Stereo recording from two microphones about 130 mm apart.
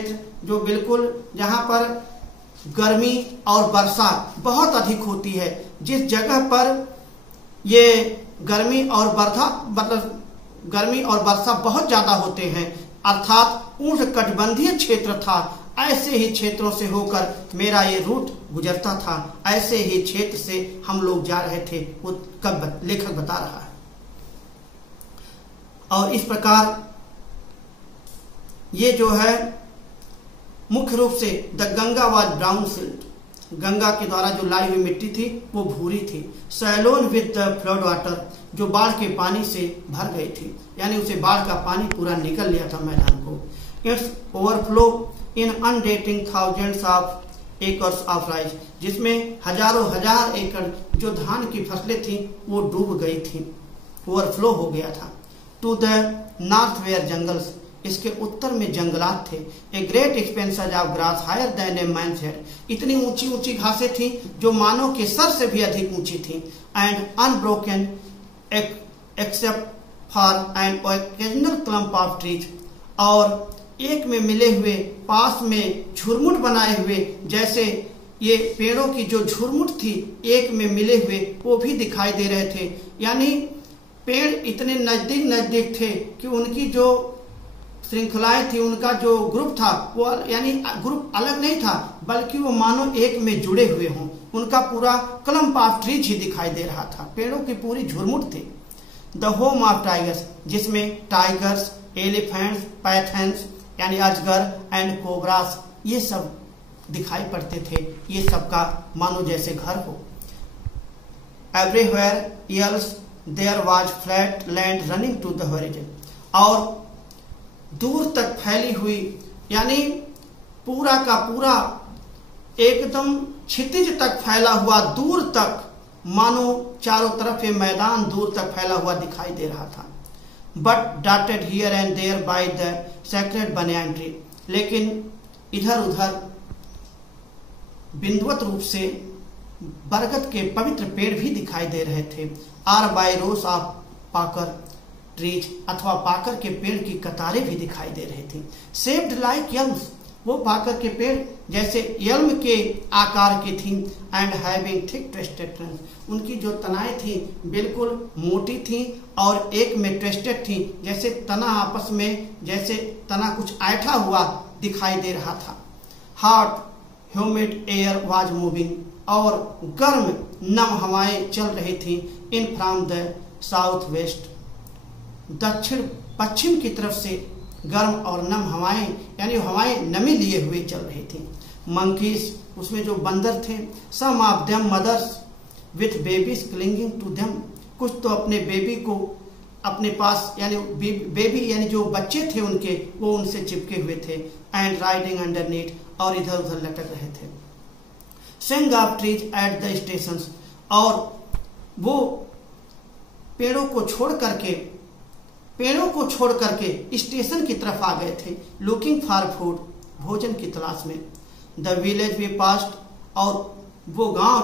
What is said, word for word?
जो बिल्कुल जहां पर गर्मी और बरसात बहुत अधिक होती है, जिस जगह पर ये गर्मी और बरसा मतलब गर्मी और वर्षा बहुत ज्यादा होते हैं, अर्थात उष्णकटिबंधीय क्षेत्र था, ऐसे ही क्षेत्रों से होकर मेरा ये रूट गुजरता था। ऐसे ही क्षेत्र से हम लोग जा रहे थे, वो कब लेखक बता रहा है। और इस प्रकार ये जो है मुख्य रूप से the Ganga was brown silt, Ganga के द्वारा जो लाई हुई मिट्टी थी वो भूरी थी। Salon with the flood water, जो बाढ़ के पानी से भर गई थी, यानी उसे बाढ़ का पानी पूरा निकल लिया था मैदान को। It's overflow in अनडेटिंग thousands of acres of rice, जिसमें हजारों हजार एकड़ जो धान की फसलें थी वो डूब गई थी, ओवरफ्लो हो गया था। To the north where jungles, इसके उत्तर में जंगलात थे। A great expenses of grass higher than A mains head, इतनी ऊंची ऊंची घासें थी जो मानव के सर से भी अधिक ऊंची थी। And unbroken except for an occasional clump of trees, और एक में मिले हुए पास में झुरमुट बनाए हुए, जैसे ये पेड़ों की जो झुरमुट थी एक में मिले हुए वो भी दिखाई दे रहे थे। यानी पेड़ इतने नजदीक नजदीक थे कि उनकी जो श्रृंखलाएं थी, उनका जो ग्रुप था वो यानी ग्रुप अलग नहीं था, बल्कि वो मानो एक में जुड़े हुए हों। उनका पूरा क्लम्प ऑफ ट्रीज ही दिखाई दे रहा था, पेड़ों की पूरी झुरमुट थी। द होम ऑफ टाइगर्स, जिसमें टाइगर्स, एलिफेंट्स, पैथन्स यानी अजगर एंड कोबरास ये सब दिखाई पड़ते थे। ये सबका मानो जैसे घर हो। Everywhere यल्स there was flat land running to the horizon, और दूर तक फैली हुई यानी पूरा का पूरा एकदम क्षितिज तक फैला हुआ, दूर तक मानो चारों तरफ ये मैदान दूर तक फैला हुआ दिखाई दे रहा था। But dotted here and there by the sacred banyan tree, लेकिन इधर उधर बिंदुवत रूप से बरगद के पवित्र पेड़ भी दिखाई दे रहे थे। आर बाय रोस ऑफ पाकर ट्रीज, अथवा पाकर के पेड़ की कतारें भी दिखाई दे रही थी। शेप्ड लाइक यल्म्स, वो पाकर के पेड़ जैसे यल्म के आकार की थी। And having thick twisted trunk, उनकी जो तनाएं थी बिल्कुल मोटी थी और एक में ट्विस्टेड थी, जैसे तना आपस में जैसे तना कुछ ऐठा हुआ दिखाई दे रहा था। Hot humid air was moving, और गर्म नम हवाएं चल रही थी। In from the south west, दक्षिण पश्चिम की तरफ से गर्म और नम हवाएं यानी हवाएं नमी लिए हुए चल रही थी। मंकीज, उसमें जो बंदर थे, सम of them mother's with babies clinging to them, कुछ तो अपने बेबी को अपने पास यानी बेबी यानी जो बच्चे थे उनके वो उनसे चिपके हुए थे। एंड राइडिंग अंडरनीथ, और इधर उधर लटक रहे थे। Seng of trees at the station, और वो पेड़ों को छोड़ करके पेड़ों को छोड़ करके स्टेशन की तरफ आ गए थे। लुकिंग फॉर फूड, भोजन की तलाश में। द विलेज वी पास्ट, और वो गांव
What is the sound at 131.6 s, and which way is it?
Speech, 20° left (ahead or behind).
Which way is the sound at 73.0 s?
25° left (ahead or behind).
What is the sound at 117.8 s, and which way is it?
A woman's voice, 20° left (ahead or behind).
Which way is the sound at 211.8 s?
15° left (ahead or behind).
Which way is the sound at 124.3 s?
15° left (ahead or behind).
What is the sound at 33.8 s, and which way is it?
A man's voice, 30° left (ahead or behind).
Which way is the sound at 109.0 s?
15° left (ahead or behind).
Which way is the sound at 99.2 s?
15° left (ahead or behind).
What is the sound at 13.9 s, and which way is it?
Speech, 30° left (ahead or behind).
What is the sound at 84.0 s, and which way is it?
A woman's voice, 15° left (ahead or behind).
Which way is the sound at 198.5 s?
20° left (ahead or behind).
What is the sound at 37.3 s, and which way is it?
Speech, 20° left (ahead or behind).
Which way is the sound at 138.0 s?
15° left (ahead or behind).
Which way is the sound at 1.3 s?
20° left (ahead or behind).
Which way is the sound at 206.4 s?
10° left (ahead or behind).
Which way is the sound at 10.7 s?
15° left (ahead or behind).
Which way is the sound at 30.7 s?
25° left (ahead or behind).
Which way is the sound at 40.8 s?
15° left (ahead or behind).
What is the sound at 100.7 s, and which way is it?
A woman's voice, 20° left (ahead or behind).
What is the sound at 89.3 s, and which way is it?
Speech, 20° left (ahead or behind).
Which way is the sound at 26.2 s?
25° left (ahead or behind).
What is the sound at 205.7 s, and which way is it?
A man's voice, 20° left (ahead or behind).